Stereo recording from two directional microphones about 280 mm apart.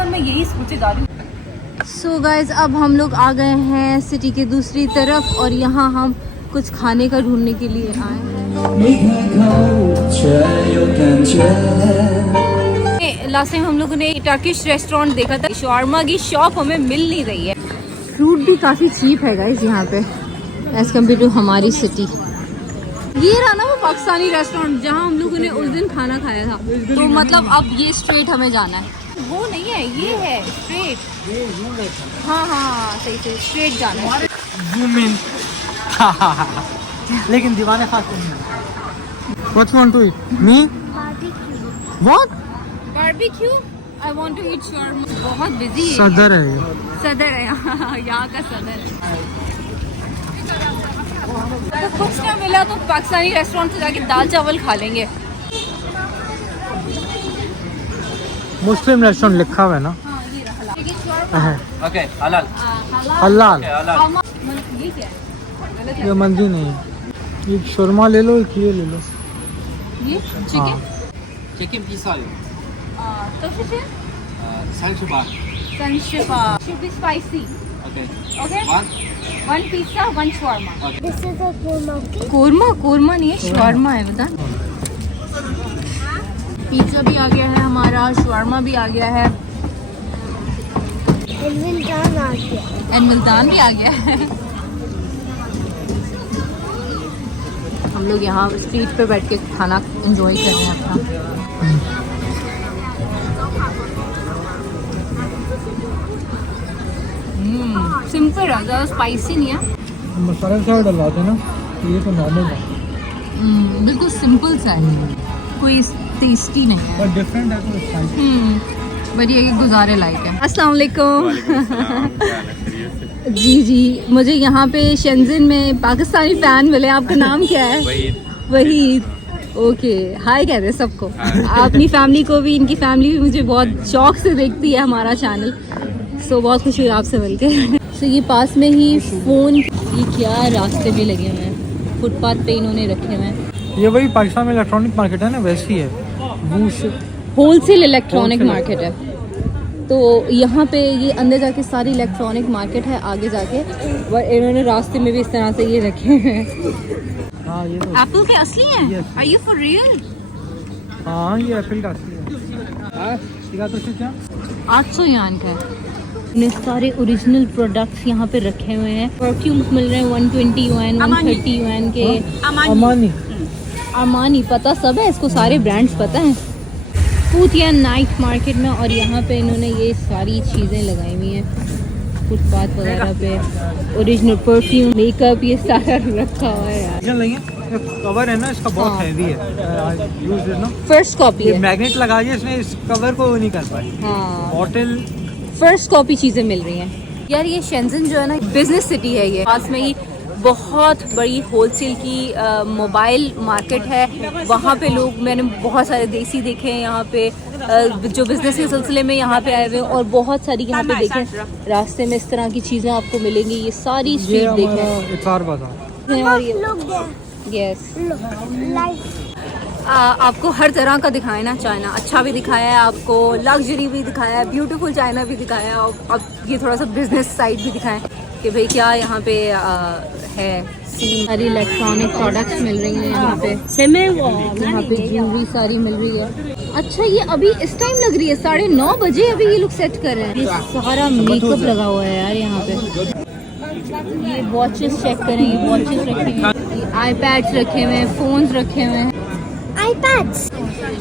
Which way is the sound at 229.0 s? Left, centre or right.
Left.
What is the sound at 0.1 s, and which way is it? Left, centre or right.
A woman's voice, centre.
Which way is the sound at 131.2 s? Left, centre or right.
Centre.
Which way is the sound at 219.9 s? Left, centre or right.
Left.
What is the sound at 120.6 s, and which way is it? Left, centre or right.
A woman's voice, centre.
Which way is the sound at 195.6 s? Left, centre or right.
Centre.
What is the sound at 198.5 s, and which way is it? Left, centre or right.
Speech, centre.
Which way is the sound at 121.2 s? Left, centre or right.
Centre.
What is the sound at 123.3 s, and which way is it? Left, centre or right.
A woman's voice, centre.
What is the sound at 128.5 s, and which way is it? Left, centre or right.
A woman's voice, right.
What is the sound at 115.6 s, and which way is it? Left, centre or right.
A woman's voice, centre.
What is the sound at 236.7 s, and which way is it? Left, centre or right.
Speech, left.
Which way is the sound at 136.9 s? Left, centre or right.
Centre.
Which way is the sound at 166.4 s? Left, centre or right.
Centre.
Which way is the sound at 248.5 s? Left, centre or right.
Left.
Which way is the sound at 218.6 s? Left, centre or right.
Centre.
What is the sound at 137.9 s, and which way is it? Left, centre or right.
A woman's voice, centre.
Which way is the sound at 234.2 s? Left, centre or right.
Left.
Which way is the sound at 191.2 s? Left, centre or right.
Centre.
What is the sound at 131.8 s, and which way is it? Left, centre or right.
A woman's voice, centre.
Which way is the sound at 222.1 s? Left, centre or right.
Left.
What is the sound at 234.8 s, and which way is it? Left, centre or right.
Speech, centre.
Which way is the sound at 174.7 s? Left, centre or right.
Centre.